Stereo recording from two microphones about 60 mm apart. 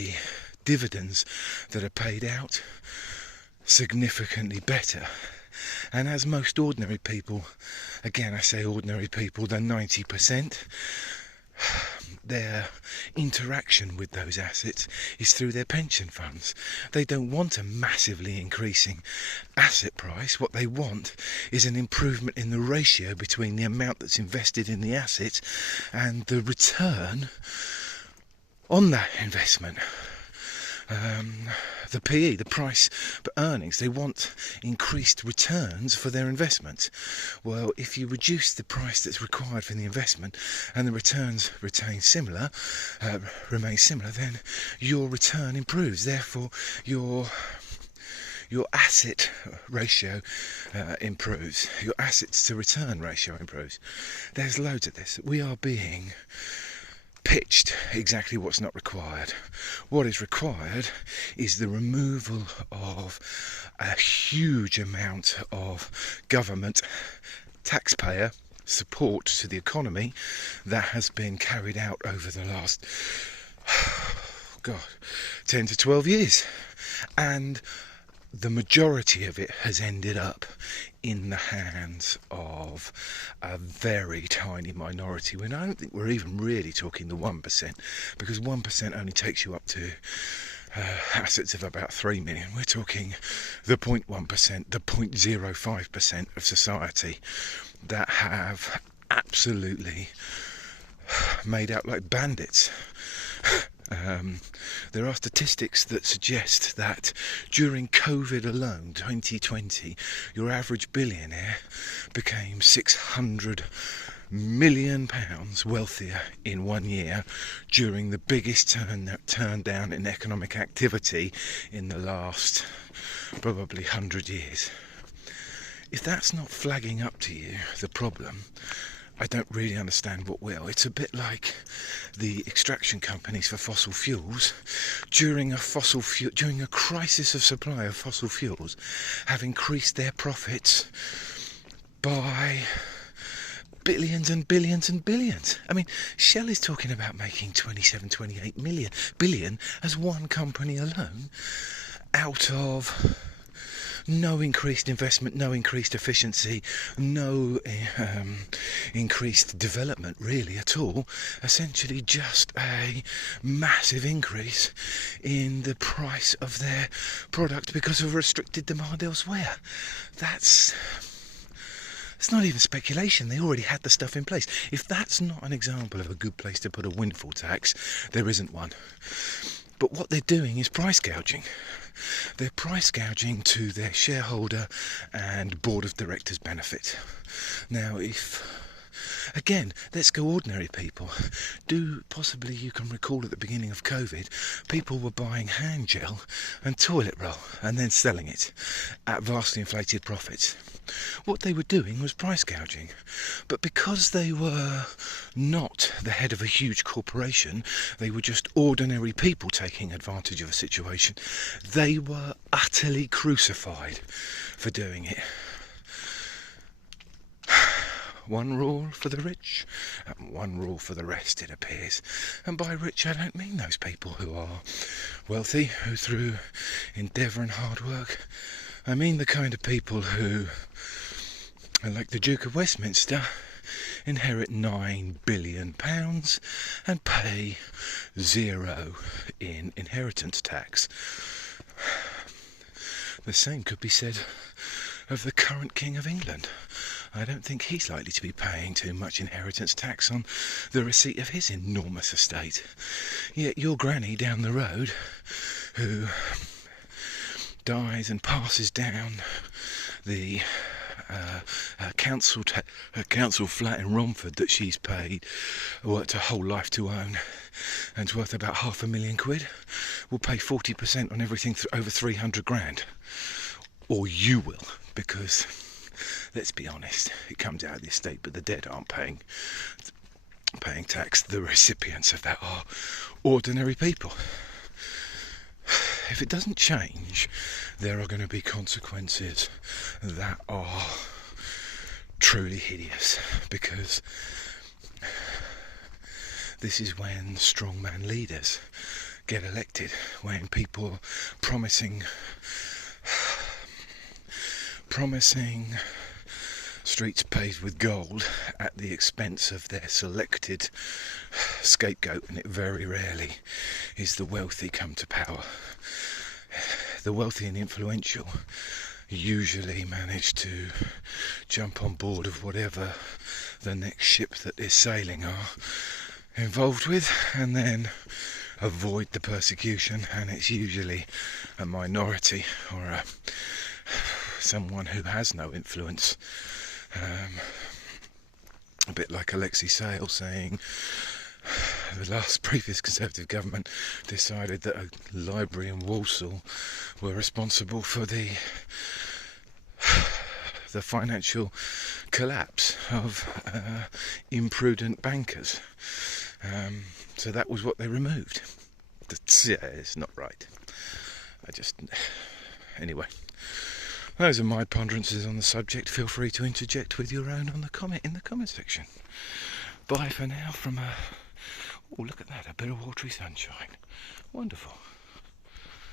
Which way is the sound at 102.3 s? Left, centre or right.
Right.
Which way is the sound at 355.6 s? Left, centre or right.
Centre.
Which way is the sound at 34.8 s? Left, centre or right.
Right.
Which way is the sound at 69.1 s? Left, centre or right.
Right.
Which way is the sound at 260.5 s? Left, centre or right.
Right.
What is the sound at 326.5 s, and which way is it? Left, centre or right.
Speech, right.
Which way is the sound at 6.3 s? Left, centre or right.
Right.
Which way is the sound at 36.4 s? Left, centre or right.
Right.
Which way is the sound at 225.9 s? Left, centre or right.
Right.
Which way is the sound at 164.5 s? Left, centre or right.
Right.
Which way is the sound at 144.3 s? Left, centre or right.
Right.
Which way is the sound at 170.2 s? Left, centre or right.
Right.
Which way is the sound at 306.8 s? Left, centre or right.
Right.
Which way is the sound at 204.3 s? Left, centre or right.
Right.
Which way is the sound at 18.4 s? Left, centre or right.
Right.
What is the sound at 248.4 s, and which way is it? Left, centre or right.
Speech, right.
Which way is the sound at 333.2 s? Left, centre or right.
Right.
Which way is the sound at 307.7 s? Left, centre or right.
Right.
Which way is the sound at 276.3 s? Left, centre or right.
Right.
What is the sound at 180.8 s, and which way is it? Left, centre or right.
Speech, right.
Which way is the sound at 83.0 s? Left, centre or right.
Right.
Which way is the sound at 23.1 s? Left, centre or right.
Right.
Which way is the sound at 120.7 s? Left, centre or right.
Right.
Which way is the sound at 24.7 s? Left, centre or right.
Right.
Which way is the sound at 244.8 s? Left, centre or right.
Right.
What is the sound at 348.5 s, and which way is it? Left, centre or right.
Speech, right.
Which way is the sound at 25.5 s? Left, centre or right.
Right.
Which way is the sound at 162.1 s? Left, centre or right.
Right.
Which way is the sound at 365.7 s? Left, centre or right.
Right.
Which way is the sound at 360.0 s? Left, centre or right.
Right.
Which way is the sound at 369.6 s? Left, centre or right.
Centre.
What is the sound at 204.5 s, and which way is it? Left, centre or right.
Speech, right.